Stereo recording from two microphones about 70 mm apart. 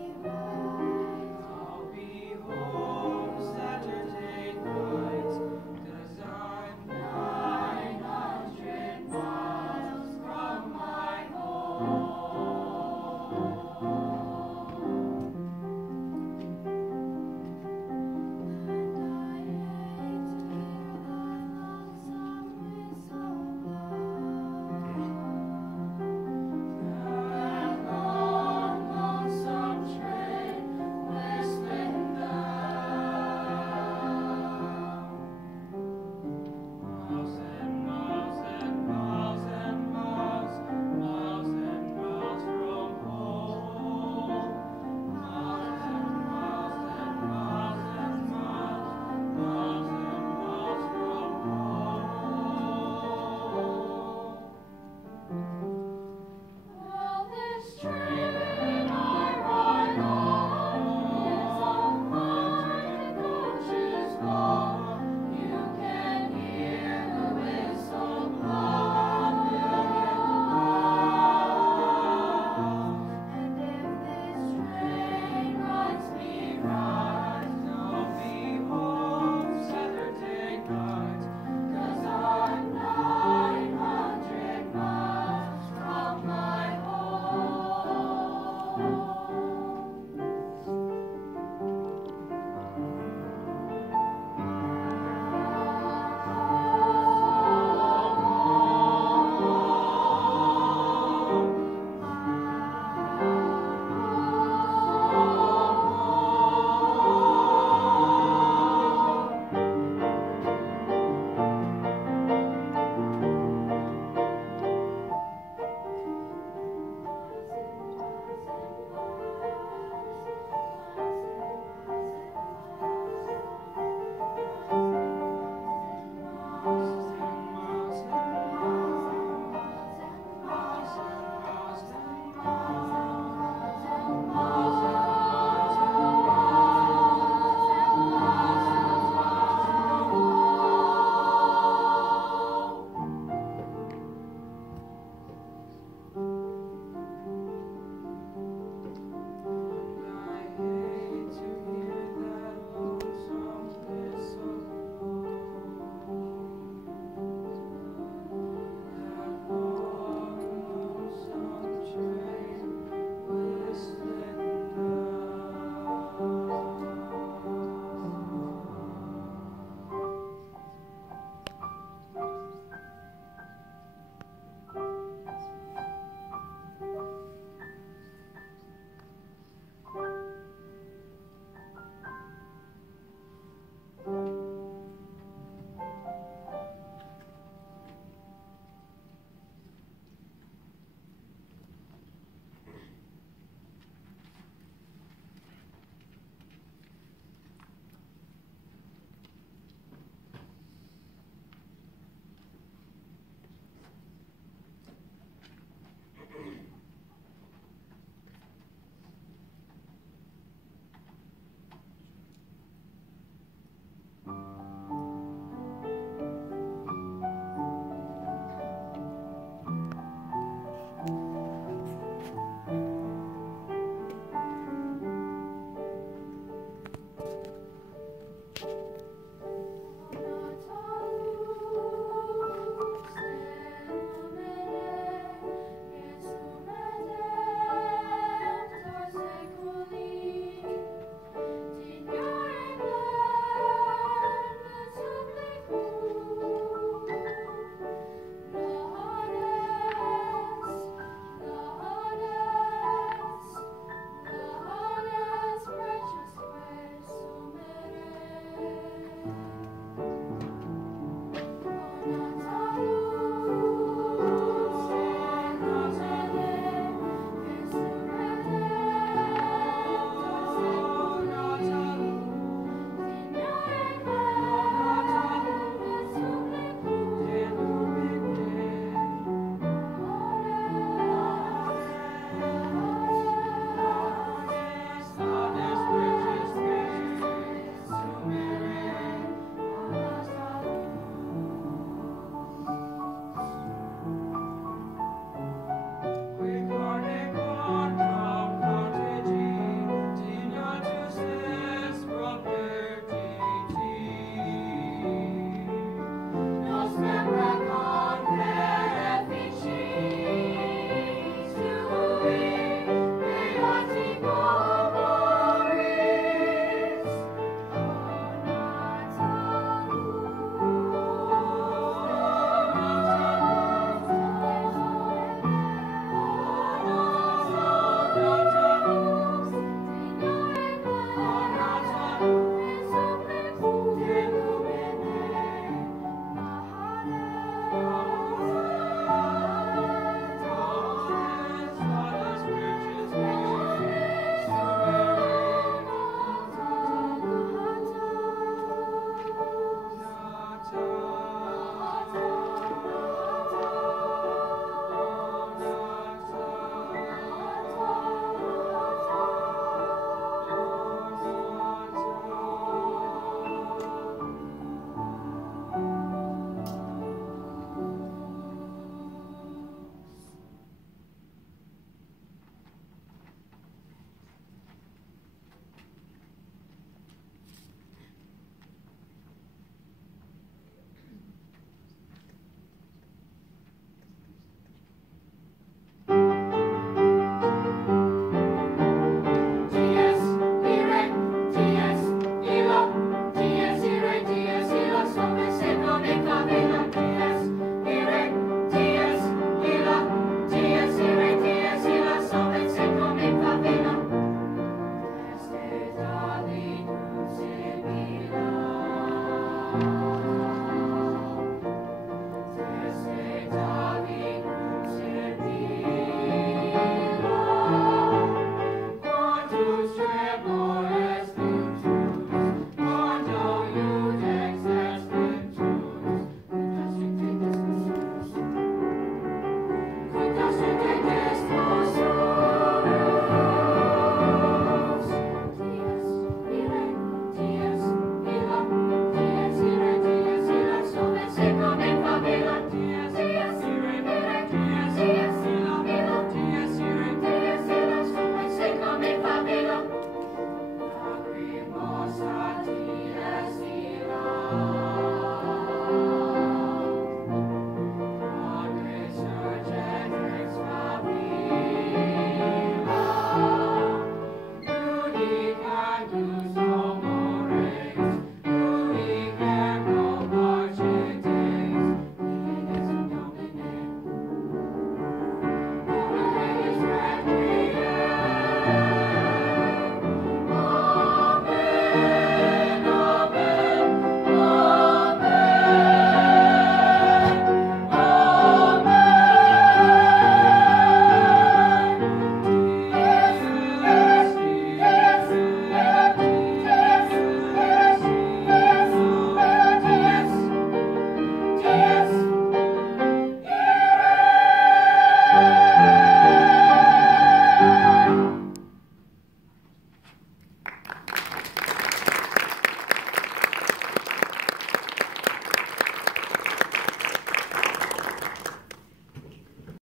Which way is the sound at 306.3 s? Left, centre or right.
Centre.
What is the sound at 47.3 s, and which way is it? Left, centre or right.
Music, centre.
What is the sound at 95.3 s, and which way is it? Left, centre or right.
Music, centre.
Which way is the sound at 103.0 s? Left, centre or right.
Centre.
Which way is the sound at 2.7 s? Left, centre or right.
Centre.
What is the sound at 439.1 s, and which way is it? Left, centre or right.
Music, centre.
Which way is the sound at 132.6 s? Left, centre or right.
Centre.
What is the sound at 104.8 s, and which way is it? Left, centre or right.
Music, centre.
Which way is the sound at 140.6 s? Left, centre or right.
Centre.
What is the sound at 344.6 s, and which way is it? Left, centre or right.
Music, centre.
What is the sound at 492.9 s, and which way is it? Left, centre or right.
Music, centre.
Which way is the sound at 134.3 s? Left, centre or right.
Centre.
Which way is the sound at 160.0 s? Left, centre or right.
Centre.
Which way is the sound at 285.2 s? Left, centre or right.
Centre.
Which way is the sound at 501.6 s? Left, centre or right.
Centre.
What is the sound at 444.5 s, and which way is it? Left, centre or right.
Music, centre.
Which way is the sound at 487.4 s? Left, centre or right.
Centre.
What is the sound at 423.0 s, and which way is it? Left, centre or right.
Music, centre.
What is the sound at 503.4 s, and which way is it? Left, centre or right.
Music, centre.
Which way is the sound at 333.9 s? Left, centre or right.
Centre.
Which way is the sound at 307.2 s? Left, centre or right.
Centre.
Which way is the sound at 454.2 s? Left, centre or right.
Centre.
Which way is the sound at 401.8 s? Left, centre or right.
Centre.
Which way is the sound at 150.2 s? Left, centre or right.
Centre.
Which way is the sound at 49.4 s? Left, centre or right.
Centre.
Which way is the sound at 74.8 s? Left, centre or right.
Centre.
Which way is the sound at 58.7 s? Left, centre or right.
Centre.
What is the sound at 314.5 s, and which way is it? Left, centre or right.
Music, centre.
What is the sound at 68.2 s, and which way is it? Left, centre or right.
Choir, centre.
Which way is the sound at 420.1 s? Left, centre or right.
Centre.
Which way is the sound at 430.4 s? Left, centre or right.
Centre.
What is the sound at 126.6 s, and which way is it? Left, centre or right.
Music, centre.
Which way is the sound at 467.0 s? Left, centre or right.
Centre.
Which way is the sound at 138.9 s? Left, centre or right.
Centre.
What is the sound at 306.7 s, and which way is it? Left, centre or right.
Music, centre.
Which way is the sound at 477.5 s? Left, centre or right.
Centre.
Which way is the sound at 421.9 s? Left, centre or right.
Right.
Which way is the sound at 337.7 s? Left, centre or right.
Centre.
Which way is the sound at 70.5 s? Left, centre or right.
Centre.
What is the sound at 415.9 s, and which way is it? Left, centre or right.
Music, centre.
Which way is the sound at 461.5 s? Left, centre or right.
Centre.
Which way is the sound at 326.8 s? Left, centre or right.
Centre.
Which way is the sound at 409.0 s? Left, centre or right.
Centre.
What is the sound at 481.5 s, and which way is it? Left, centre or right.
Music, centre.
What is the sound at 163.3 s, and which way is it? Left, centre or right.
Music, centre.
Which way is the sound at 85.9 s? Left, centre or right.
Centre.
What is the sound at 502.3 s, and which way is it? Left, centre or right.
Music, centre.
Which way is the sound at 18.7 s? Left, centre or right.
Centre.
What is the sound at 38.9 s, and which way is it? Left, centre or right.
Music, centre.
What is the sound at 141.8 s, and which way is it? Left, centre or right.
Choir, centre.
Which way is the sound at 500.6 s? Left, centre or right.
Right.